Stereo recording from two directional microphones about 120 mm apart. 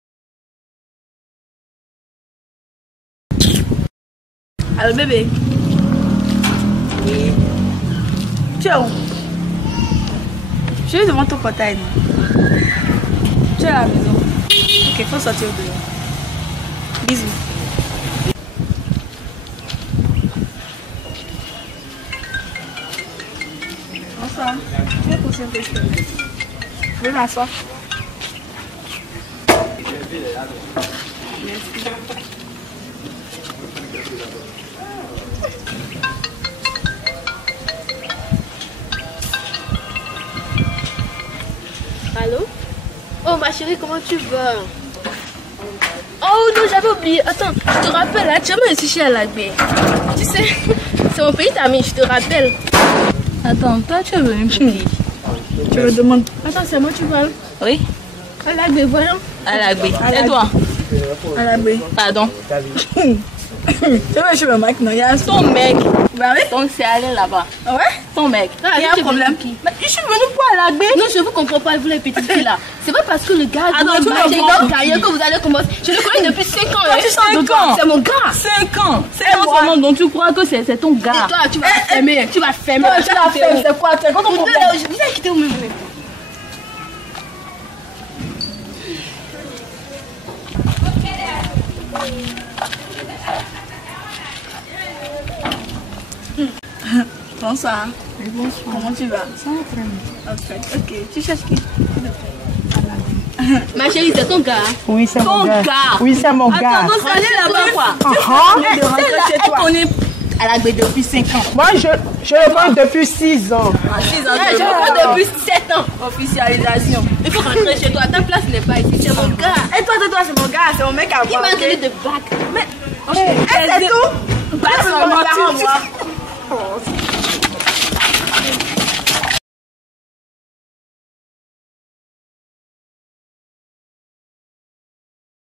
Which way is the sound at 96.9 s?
5° right (ahead or behind).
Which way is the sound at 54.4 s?
10° left (ahead or behind).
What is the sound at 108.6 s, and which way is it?
Speech, 5° right (ahead or behind).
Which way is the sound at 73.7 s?
10° right (ahead or behind).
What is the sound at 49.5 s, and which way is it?
Speech, 10° left (ahead or behind).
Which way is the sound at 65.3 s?
5° left (ahead or behind).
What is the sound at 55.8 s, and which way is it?
Speech, 15° left (ahead or behind).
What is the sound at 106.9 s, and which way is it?
Speech, 15° right (ahead or behind).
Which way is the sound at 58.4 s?
40° left (ahead or behind).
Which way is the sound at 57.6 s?
5° left (ahead or behind).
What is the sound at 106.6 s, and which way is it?
Speech, 25° left (ahead or behind).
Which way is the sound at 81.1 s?
5° left (ahead or behind).